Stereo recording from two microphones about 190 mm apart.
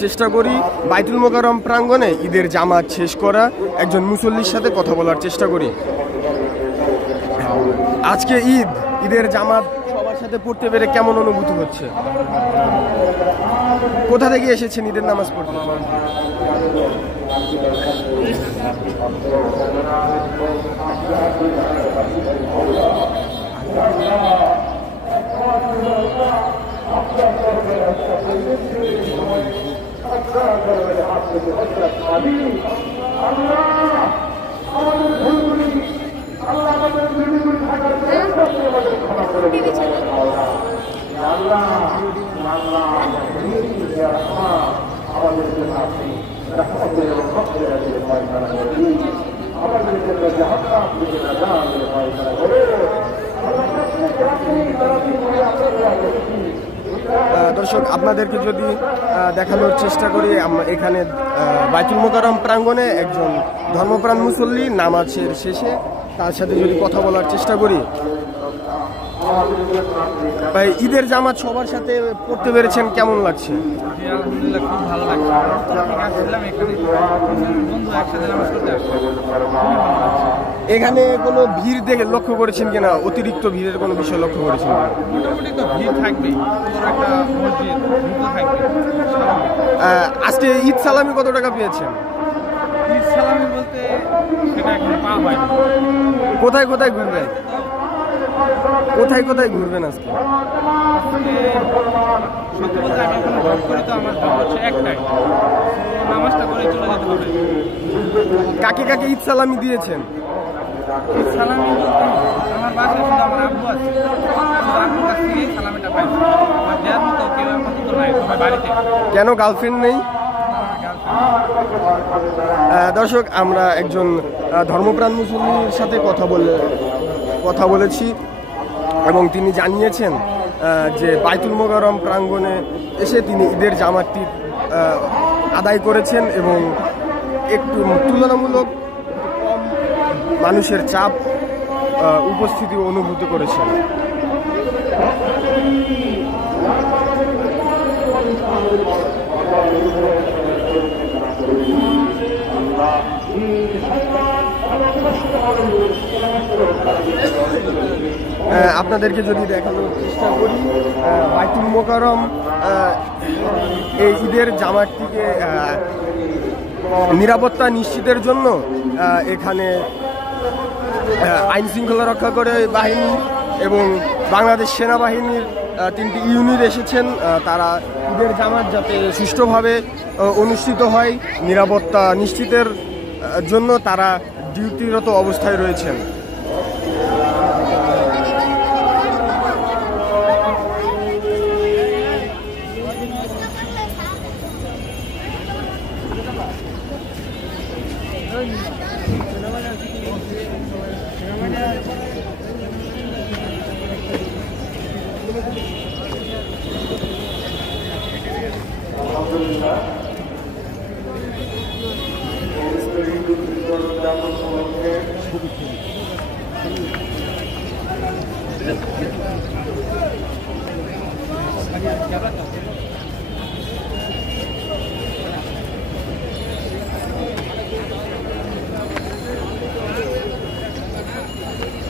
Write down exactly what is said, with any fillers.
চেষ্টা করি বাইতুল মোকাররম প্রাঙ্গণে ঈদের জামাত শেষ করা, একজন মুসল্লির সাথে কথা বলার চেষ্টা করি। আজকে ঈদ, ঈদের জামাত সবার সাথে পড়তে পেরে কেমন অনুভূতি হচ্ছে? কোথা থেকে এসেছেন ঈদের নামাজ পড়তে? দর্শক, আপনাদেরকে যদি দেখানোর চেষ্টা করি, আমরা এখানে বাইতুল মোকাররম প্রাঙ্গণে একজন ধর্মপ্রাণ মুসল্লি নামাজের শেষে তার সাথে যদি কথা বলার চেষ্টা করি। ভাই, ঈদের জামাত সবার সাথে পড়তে পেরেছেন, কেমন লাগছে? আলহামদুলিল্লাহ, খুব ভালো লাগছে। এখানে কোনো ভিড় দেখে লক্ষ্য করেছেন কিনা? অতিরিক্ত ভিড়ের কোনো বিষয় লক্ষ্য করেছেন? মোটামুটি তো ভিড় থাকবেই, আজকে ঈদ সালামি কত টাকা পেয়েছেন? ঈদ সালামি বলতে সেটা এখন পাওয়া হয়নি। কোথায় কোথায় ঘুরবেন? কোথায় কোথায় ঘুরবেন আজকে? সত্যি বলতে আমি এখন জব করি, তো আমার জব হচ্ছে একটাই, নামাজটা করে চলে যেতে হবে। কাকে কাকে ঈদ সালামি দিয়েছেন? ঈদ সালামি বলতে আমার বাসায় শুধু আমার আব্বু আছে, আব্বুর কাছ থেকেই সালামিটা পাইছি। আমার দেওয়ার মতো কেউ এখন তো নাই, সবাই বাড়িতে। কেন, গার্লফ্রেন্ড নেই? দর্শক, আমরা একজন ধর্মপ্রাণ মুসল্লির সাথে কথা বলে কথা বলেছি এবং তিনি জানিয়েছেন যে বাইতুল মোকাররম প্রাঙ্গণে এসে তিনি ঈদের জামাতটি আদায় করেছেন এবং একটু তুলনামূলক কম মানুষের চাপ উপস্থিতি অনুভূতি করেছেন। আপনাদেরকে যদি দেখানোর চেষ্টা করি, বাইতুল মোকাররম এই ঈদের জামাতটিকে নিরাপত্তা নিশ্চিতের জন্য এখানে আইন শৃঙ্খলা রক্ষা করে বাহিনী এবং বাংলাদেশ সেনাবাহিনীর তিনটি ইউনিট এসেছেন। তারা ঈদের জামাত যাতে সুষ্ঠুভাবে অনুষ্ঠিত হয়, নিরাপত্তা নিশ্চিতের জন্য তারা ডিউটিরত অবস্থায় রয়েছেন।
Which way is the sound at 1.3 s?
5° right (ahead or behind).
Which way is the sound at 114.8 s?
10° left (ahead or behind).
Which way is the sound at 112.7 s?
10° left (ahead or behind).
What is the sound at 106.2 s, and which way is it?
Speech, 5° left (ahead or behind).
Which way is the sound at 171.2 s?
15° left (ahead or behind).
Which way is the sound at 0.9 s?
5° left (ahead or behind).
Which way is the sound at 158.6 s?
Centre (ahead or behind).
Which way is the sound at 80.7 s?
15° right (ahead or behind).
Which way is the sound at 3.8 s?
15° left (ahead or behind).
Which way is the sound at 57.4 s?
25° left (ahead or behind).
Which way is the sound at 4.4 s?
10° right (ahead or behind).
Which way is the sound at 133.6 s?
5° left (ahead or behind).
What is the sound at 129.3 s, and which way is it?
A man's voice, 15° left (ahead or behind).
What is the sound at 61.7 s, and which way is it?
A man's voice, centre (ahead or behind).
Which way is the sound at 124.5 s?
10° left (ahead or behind).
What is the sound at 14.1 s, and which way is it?
A man's voice, 5° left (ahead or behind).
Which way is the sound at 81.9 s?
10° left (ahead or behind).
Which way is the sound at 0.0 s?
10° right (ahead or behind).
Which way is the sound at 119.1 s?
5° left (ahead or behind).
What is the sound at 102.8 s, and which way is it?
Speech, 10° left (ahead or behind).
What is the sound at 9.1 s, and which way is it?
A man's voice, 10° left (ahead or behind).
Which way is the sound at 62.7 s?
15° left (ahead or behind).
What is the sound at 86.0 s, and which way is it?
A man's voice, 10° left (ahead or behind).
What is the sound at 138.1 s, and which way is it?
A man's voice, 25° left (ahead or behind).